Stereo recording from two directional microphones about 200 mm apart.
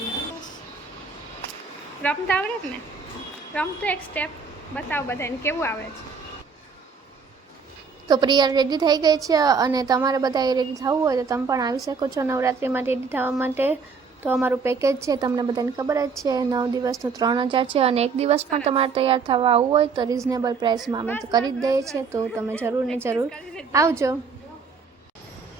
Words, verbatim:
રમતા આવડે જ ને? રમતો એક સ્ટેપ બતાવ બધાને કેવું આવે છે. તો પ્રિયા રેડી થઈ ગઈ છે અને તમારે બધાએ રેડી થવું હોય તો તમે પણ આવી શકો છો નવરાત્રિમાં રેડી થવા માટે. તો અમારું પેકેજ છે તમને બધાને ખબર જ છે, નવ દિવસનું ત્રણ હજાર છે અને એક દિવસ પણ તમારે તૈયાર થવા આવવું હોય તો રિઝનેબલ પ્રાઇસમાં અમે તો કરી જ દઈએ છીએ. તો તમે જરૂર ને જરૂર આવજો.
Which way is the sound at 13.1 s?
10° right (ahead or behind).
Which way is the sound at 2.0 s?
5° left (ahead or behind).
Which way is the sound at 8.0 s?
20° right (ahead or behind).